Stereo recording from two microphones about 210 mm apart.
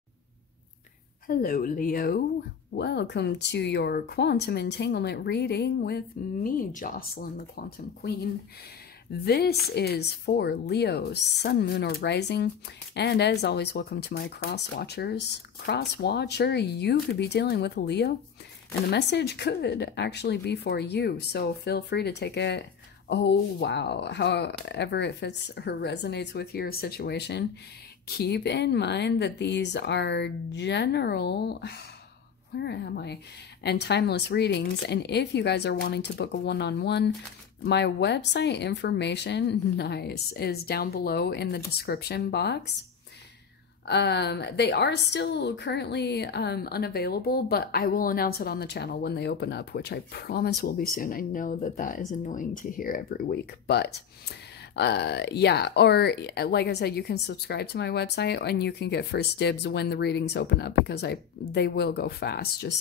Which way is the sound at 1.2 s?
45° left (ahead or behind).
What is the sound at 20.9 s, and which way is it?
A woman's voice, 50° left (ahead or behind).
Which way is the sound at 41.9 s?
50° left (ahead or behind).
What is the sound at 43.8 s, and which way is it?
A woman's voice, 55° left (ahead or behind).